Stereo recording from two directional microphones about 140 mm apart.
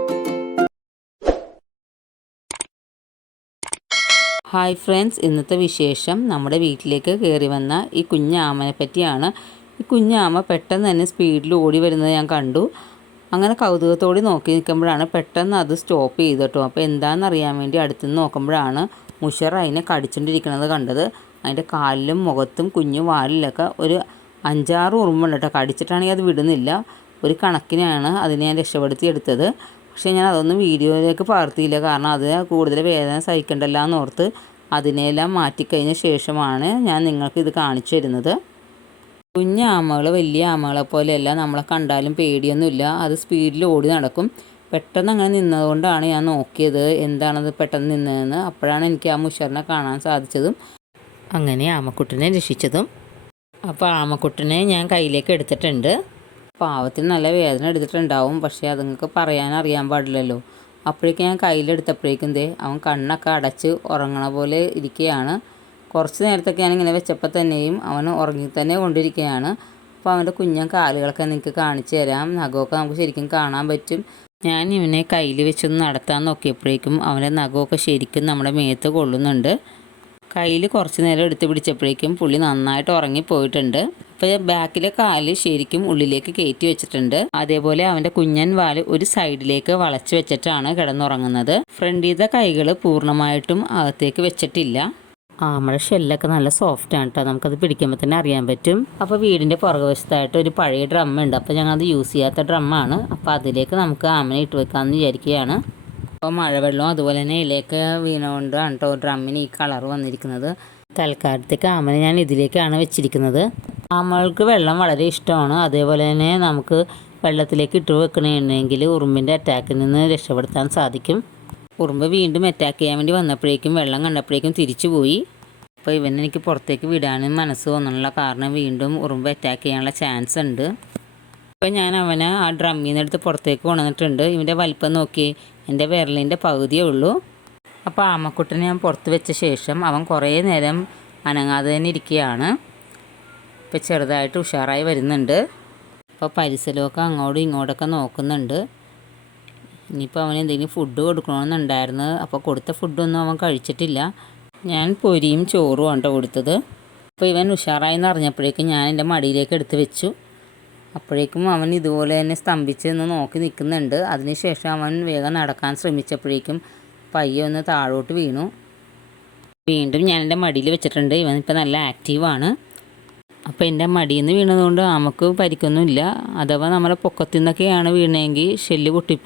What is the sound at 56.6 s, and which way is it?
Speech, 35° left (ahead or behind).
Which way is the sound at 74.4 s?
50° left (ahead or behind).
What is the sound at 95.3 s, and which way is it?
Speech, 55° left (ahead or behind).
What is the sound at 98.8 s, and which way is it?
Speech, 40° left (ahead or behind).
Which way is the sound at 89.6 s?
40° left (ahead or behind).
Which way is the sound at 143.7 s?
30° left (ahead or behind).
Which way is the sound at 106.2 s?
25° left (ahead or behind).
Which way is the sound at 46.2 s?
20° left (ahead or behind).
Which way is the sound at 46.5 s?
35° left (ahead or behind).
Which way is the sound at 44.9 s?
35° left (ahead or behind).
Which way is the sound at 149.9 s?
35° left (ahead or behind).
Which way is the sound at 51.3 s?
60° left (ahead or behind).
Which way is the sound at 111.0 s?
60° left (ahead or behind).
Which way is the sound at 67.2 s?
30° left (ahead or behind).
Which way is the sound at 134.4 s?
45° left (ahead or behind).